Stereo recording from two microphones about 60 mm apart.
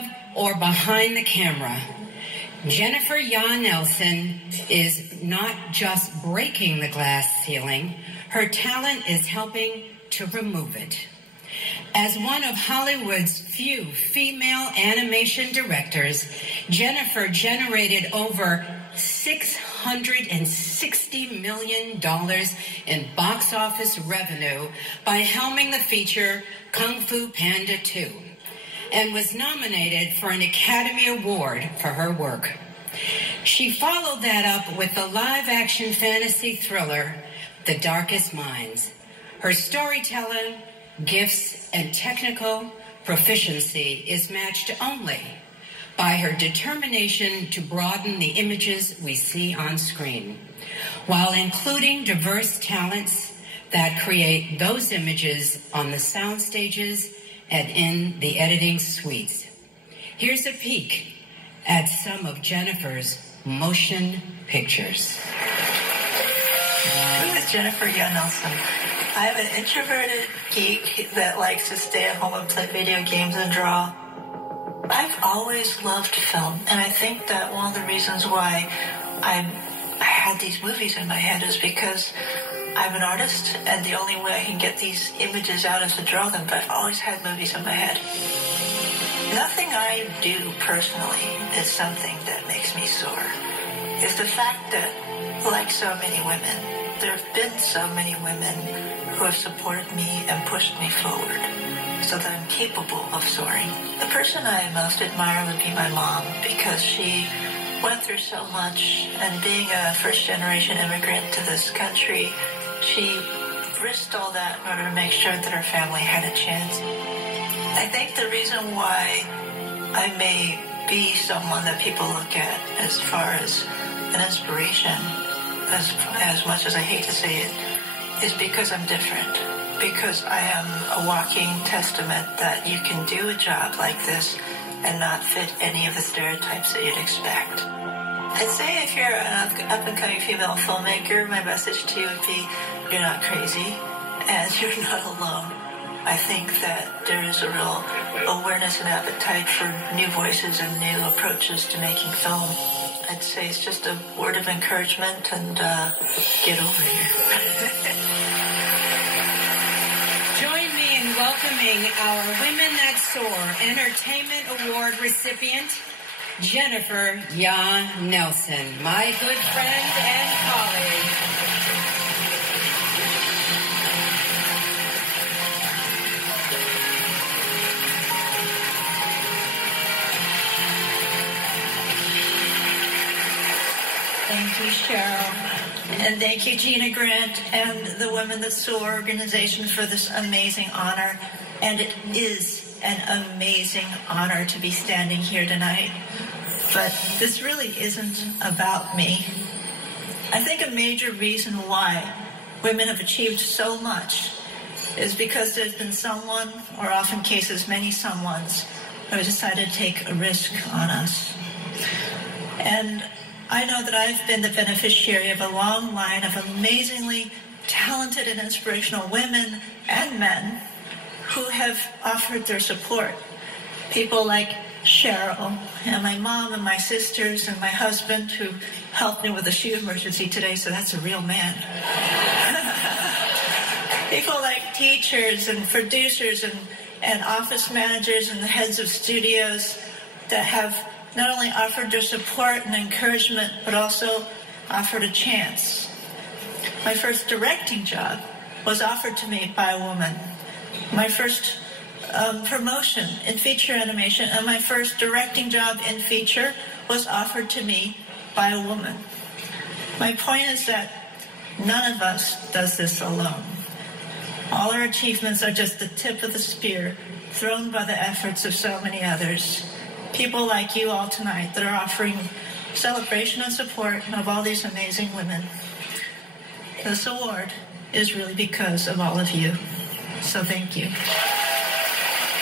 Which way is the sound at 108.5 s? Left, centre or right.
Left.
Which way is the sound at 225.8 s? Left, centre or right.
Left.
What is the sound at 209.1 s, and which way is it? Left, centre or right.
Speech, left.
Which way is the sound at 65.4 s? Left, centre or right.
Left.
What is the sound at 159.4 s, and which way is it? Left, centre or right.
Blender, left.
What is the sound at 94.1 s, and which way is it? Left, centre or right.
A woman's voice, left.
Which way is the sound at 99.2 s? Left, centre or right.
Left.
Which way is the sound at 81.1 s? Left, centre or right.
Left.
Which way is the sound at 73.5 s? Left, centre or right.
Left.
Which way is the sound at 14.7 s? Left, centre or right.
Left.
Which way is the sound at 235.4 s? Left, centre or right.
Left.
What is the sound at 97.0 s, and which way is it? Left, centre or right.
A woman's voice, left.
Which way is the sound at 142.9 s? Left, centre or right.
Left.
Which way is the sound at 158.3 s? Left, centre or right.
Left.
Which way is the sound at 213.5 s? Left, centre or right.
Left.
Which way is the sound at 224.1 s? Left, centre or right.
Left.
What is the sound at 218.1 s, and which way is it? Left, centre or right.
Speech, left.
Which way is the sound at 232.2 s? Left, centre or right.
Left.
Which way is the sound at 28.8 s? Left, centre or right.
Left.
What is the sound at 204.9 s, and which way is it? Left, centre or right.
A woman's voice, left.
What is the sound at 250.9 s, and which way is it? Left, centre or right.
A woman's voice, left.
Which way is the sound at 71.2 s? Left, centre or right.
Left.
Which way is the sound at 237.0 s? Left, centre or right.
Left.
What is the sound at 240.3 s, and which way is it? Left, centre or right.
A woman's voice, left.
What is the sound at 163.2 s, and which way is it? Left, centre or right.
Speech, left.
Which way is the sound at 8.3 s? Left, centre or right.
Left.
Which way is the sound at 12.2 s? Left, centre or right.
Centre.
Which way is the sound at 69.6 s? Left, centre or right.
Left.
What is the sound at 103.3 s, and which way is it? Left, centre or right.
A woman's voice, left.